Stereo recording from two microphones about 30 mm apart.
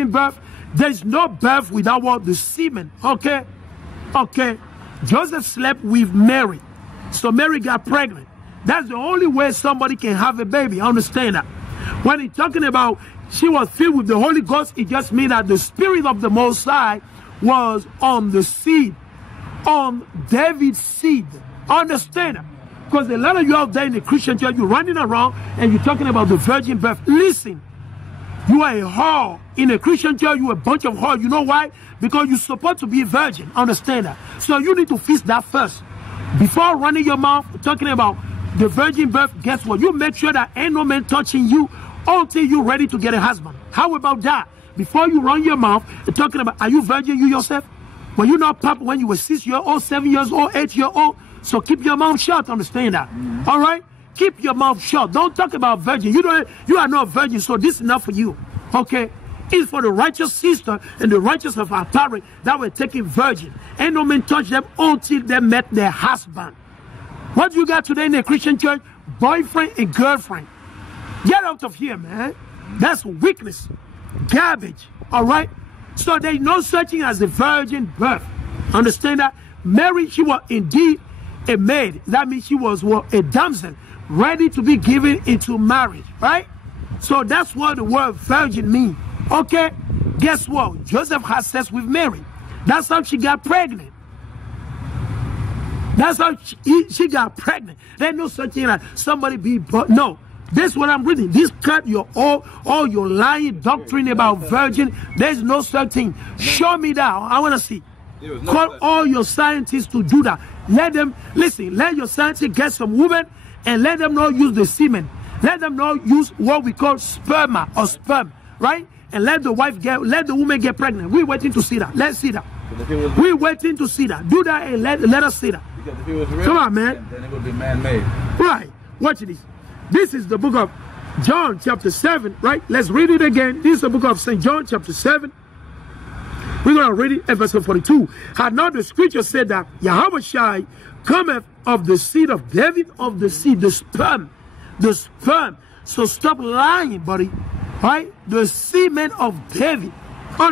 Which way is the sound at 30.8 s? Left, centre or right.
Left.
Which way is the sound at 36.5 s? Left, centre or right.
Left.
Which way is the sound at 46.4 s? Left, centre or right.
Left.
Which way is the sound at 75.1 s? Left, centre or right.
Left.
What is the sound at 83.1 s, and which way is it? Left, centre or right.
A man's voice, left.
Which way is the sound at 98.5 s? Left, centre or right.
Left.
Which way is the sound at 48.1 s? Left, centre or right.
Left.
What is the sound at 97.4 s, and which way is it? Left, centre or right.
Speech, left.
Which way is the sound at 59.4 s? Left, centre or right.
Left.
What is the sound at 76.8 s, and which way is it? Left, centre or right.
Speech, left.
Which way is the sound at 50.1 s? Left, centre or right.
Left.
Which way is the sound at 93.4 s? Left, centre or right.
Left.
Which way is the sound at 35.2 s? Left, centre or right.
Left.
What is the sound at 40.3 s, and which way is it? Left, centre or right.
Speech, left.